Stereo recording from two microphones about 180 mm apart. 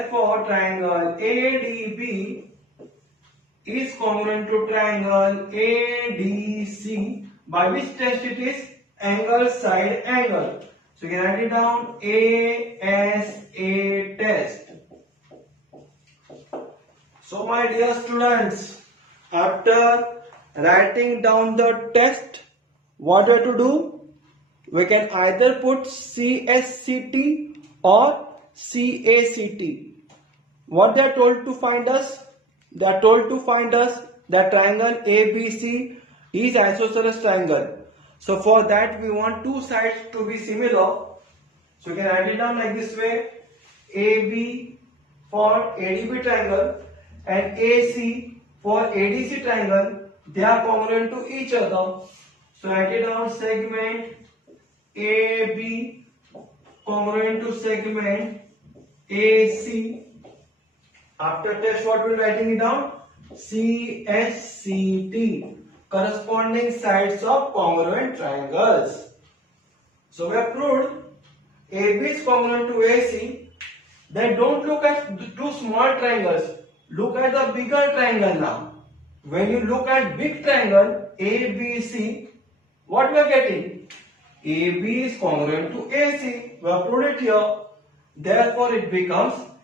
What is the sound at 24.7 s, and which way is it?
Speech, 30° right (ahead or behind).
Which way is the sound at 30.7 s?
25° right (ahead or behind).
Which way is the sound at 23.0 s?
25° right (ahead or behind).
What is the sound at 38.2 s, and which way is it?
Speech, 40° right (ahead or behind).